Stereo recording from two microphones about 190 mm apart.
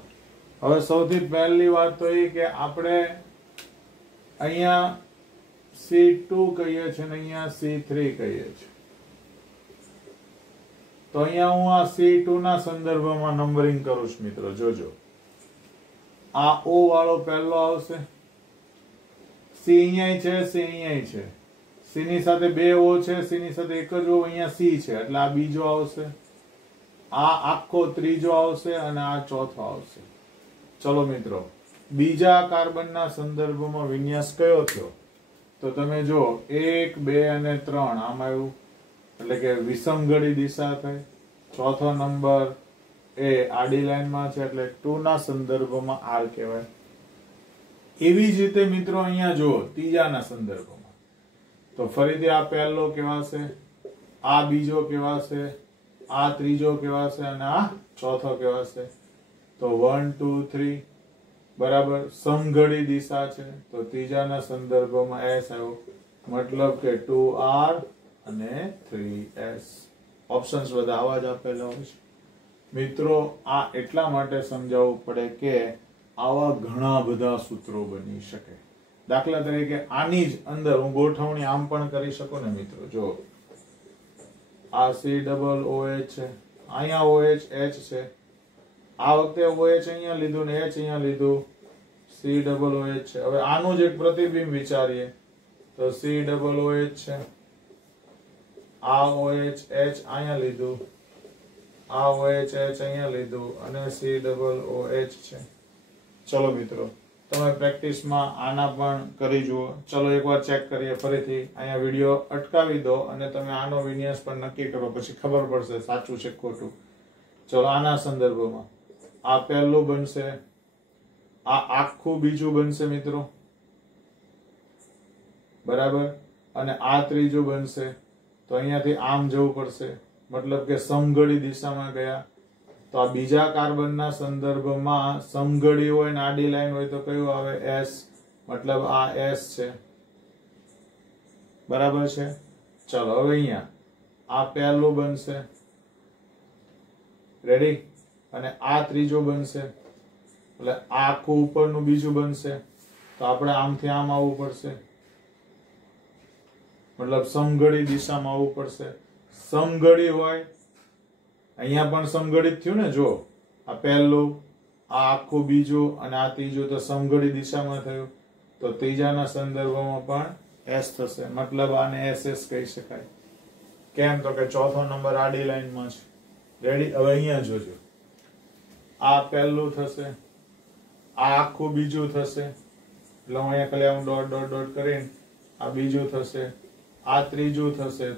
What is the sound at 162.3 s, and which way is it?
Speech, 25° right (ahead or behind).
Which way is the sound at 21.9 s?
10° right (ahead or behind).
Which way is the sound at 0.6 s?
20° right (ahead or behind).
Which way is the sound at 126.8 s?
25° right (ahead or behind).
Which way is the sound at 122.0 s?
25° right (ahead or behind).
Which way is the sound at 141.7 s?
35° right (ahead or behind).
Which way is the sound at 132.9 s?
25° right (ahead or behind).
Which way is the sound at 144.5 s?
25° right (ahead or behind).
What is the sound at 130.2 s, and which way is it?
Speech, 25° right (ahead or behind).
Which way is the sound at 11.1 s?
10° right (ahead or behind).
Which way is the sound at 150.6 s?
25° right (ahead or behind).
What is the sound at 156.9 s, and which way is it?
Speech, 25° right (ahead or behind).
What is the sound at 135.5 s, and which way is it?
Speech, 10° right (ahead or behind).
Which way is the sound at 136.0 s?
30° right (ahead or behind).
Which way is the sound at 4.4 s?
5° right (ahead or behind).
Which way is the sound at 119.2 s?
25° right (ahead or behind).